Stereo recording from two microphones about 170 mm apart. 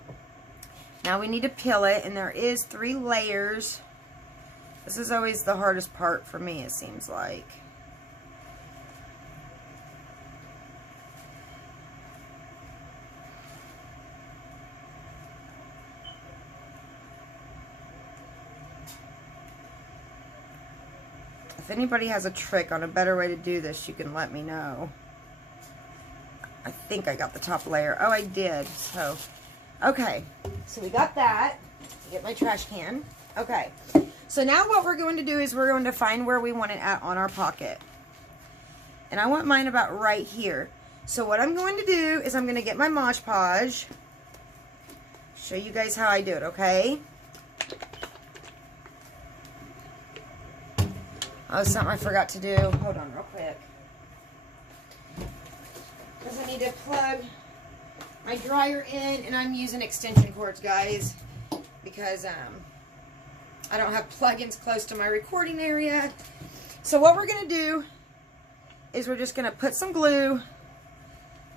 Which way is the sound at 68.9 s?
15° right (ahead or behind).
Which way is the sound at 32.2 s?
20° right (ahead or behind).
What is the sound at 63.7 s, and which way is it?
A woman's voice, 55° right (ahead or behind).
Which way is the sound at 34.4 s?
30° right (ahead or behind).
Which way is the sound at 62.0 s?
60° right (ahead or behind).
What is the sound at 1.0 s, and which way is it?
A woman's voice, 10° right (ahead or behind).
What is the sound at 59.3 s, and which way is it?
A woman's voice, 60° right (ahead or behind).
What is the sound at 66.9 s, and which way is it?
A woman's voice, 30° right (ahead or behind).